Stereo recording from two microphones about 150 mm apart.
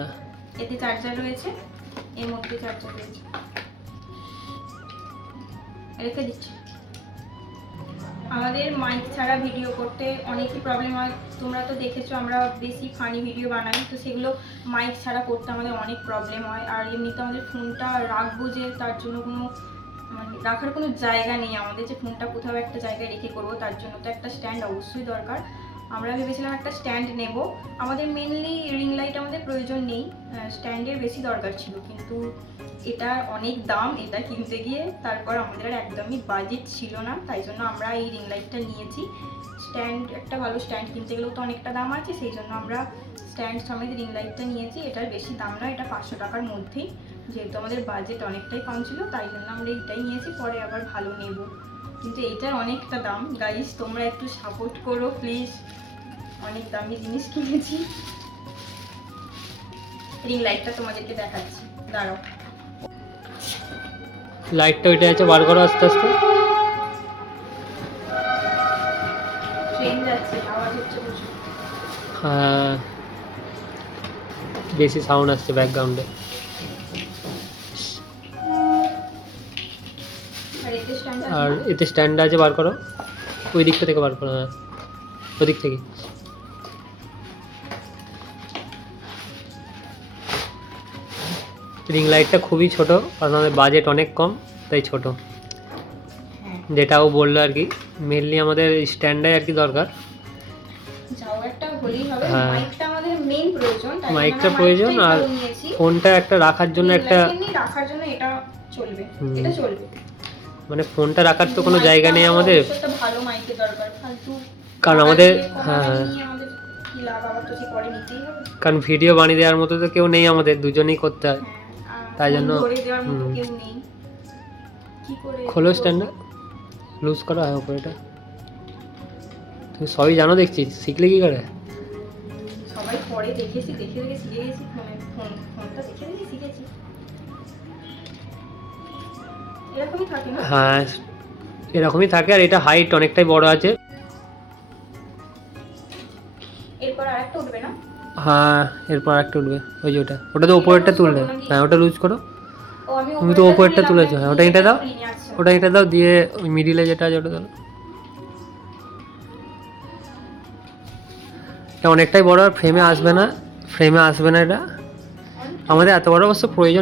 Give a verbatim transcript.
এতে চার্জার রয়েছে, এর মধ্যে চার্জার রয়েছে। রেখে দিচ্ছি। আমাদের মাইক ছাড়া ভিডিও করতে অনেকই প্রবলেম হয়, তোমরা তো দেখেছো আমরা বেশি ফানি ভিডিও বানাই, তো সেগুলো মাইক ছাড়া করতে আমাদের অনেক প্রবলেম হয়। আর এমনিতে আমাদের ফোনটা রাখবো যে তার জন্য কোনো মানে রাখার কোনো জায়গা নেই আমাদের, যে ফোনটা কোথাও একটা জায়গায় রেখে করবো, তার জন্য তো একটা স্ট্যান্ড অবশ্যই দরকার। আমরা ভেবেছিলাম একটা স্ট্যান্ড নেব। আমাদের মেনলি রিং লাইট আমাদের প্রয়োজন নেই, স্ট্যান্ডের বেশি দরকার ছিল, কিন্তু এটা অনেক দাম, এটা কিনতে গিয়ে তারপর আমাদের আর একদমই বাজেট ছিল না, তাই জন্য আমরা এই রিং লাইটটা নিয়েছি। স্ট্যান্ড একটা ভালো স্ট্যান্ড কিনতে গেলেও তো অনেকটা দাম আছে, সেই জন্য আমরা স্ট্যান্ড সমেত রিং লাইটটা নিয়েছি। এটার বেশি দাম নয়, এটা পাঁচশো টাকার মধ্যেই, যেহেতু আমাদের বাজেট অনেকটাই কম ছিল তাই জন্য আমরা এইটাই নিয়েছি, পরে আবার ভালো নেব। কিন্তু এইটার অনেকটা দাম গাইস, তোমরা একটু সাপোর্ট করো প্লিজ, অনেক দামি জিনিস কিনেছি। রিং লাইটটা তোমাদেরকে দেখাচ্ছি, দাঁড়াও। লাইটটা ওইটা আছে, বার করো আস্তে আস্তে। ট্রেন যাচ্ছে, আওয়াজ হচ্ছে প্রচুর। হ্যাঁ, বেশি সাউন্ড আসছে ব্যাকগ্রাউন্ডে। আর এতে স্ট্যান্ড আছে, বার করো। ওই দিকটা থেকে বার করো, হ্যাঁ ওই দিক থেকে। রিং লাইটটা খুবই ছোট, কারণ আমাদের বাজেট অনেক কম তাই ছোট। যেটাও বললো আর কি, মেনলি আমাদের স্ট্যান্ডাই আর কি দরকার। হ্যাঁ, মাইকটা প্রয়োজন, আর ফোনটা একটা রাখার জন্য একটা রাখার জন্য এটা চলবে, এটা চলবে। মানে ফোনটা রাখার তো কোনো জায়গা নেই আমাদের, ভালো মাইকের দরকার, ফালতু কারণ আমাদের হ্যাঁ কারণ ভিডিও বানিয়ে দেওয়ার মতো তো কেউ নেই আমাদের, দুজনেই করতে হয়, তাই জন্য খোলো স্ট্যান্ডটা, লুজ করা হয় ওপরে। এটা তুমি সবই জানো দেখছি, শিখলে কি করে? সবাই পরে দেখেছি, দেখে দেখে শিখে গেছি, ফোনে ফোন ফোনটা দেখে দেখে শিখেছি। এরকমই থাকে না? হ্যাঁ এরকমই থাকে, আর এটা হাইট অনেকটাই বড় আছে। এরপর আরেকটা উঠবে না? হ্যাঁ এরপর আরেকটা উঠবে, ওই যে ওটা, ওটা তো উপরেরটা তুললে। হ্যাঁ ওটা লুজ করো, তুমি তো উপরেরটা তুলেছো। হ্যাঁ ওটা এটা দাও, ওটা এটা দাও, দিয়ে ওই মিডিলে যেটা আছে ওটা দাও। এটা অনেকটাই বড়, আর ফ্রেমে আসবে না, ফ্রেমে আসবে না এটা। আমাদের এত বড় অবশ্য প্রয়োজন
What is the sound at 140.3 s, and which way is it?
Speech, 15° left (ahead or behind).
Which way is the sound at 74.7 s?
25° left (ahead or behind).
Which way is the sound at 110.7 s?
20° left (ahead or behind).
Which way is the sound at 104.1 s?
20° left (ahead or behind).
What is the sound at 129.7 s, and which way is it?
Speech, 20° left (ahead or behind).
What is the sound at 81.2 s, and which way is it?
Speech, 20° left (ahead or behind).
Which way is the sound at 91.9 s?
20° left (ahead or behind).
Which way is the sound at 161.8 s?
15° right (ahead or behind).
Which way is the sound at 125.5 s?
20° left (ahead or behind).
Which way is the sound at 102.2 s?
20° left (ahead or behind).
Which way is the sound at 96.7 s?
20° left (ahead or behind).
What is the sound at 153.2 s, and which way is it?
Speech, 20° right (ahead or behind).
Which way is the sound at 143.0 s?
15° left (ahead or behind).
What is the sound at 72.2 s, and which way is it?
Speech, 25° left (ahead or behind).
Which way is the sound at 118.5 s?
20° left (ahead or behind).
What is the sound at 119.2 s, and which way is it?
Speech, 15° left (ahead or behind).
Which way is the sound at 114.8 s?
20° left (ahead or behind).